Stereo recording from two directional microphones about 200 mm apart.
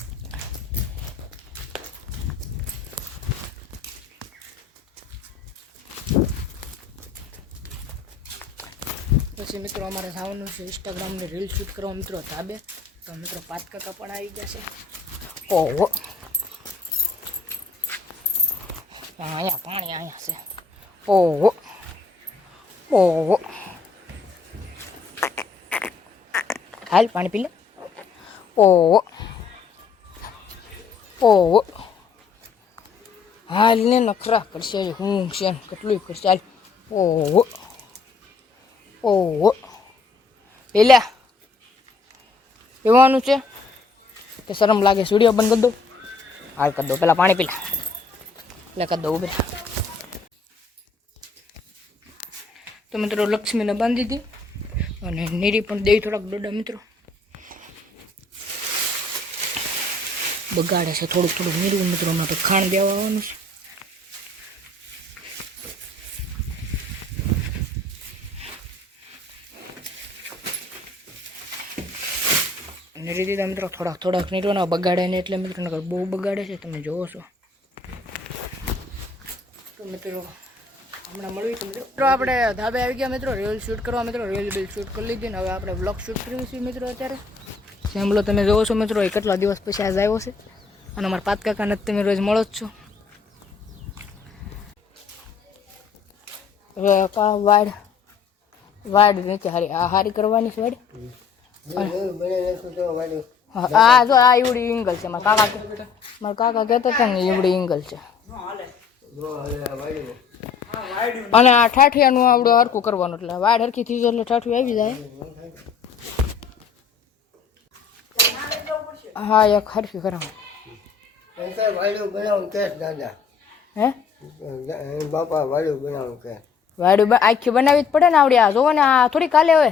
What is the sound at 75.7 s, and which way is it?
Speech, 5° right (ahead or behind).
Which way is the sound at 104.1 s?
20° left (ahead or behind).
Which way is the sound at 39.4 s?
20° left (ahead or behind).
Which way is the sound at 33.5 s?
25° left (ahead or behind).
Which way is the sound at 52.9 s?
Centre (ahead or behind).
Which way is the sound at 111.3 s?
35° left (ahead or behind).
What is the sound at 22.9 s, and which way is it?
Speech, 5° right (ahead or behind).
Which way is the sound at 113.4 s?
30° left (ahead or behind).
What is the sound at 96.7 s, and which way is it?
Speech, 40° left (ahead or behind).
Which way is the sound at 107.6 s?
20° left (ahead or behind).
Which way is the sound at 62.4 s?
40° right (ahead or behind).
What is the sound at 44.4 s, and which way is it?
Speech, 25° left (ahead or behind).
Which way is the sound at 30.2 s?
45° left (ahead or behind).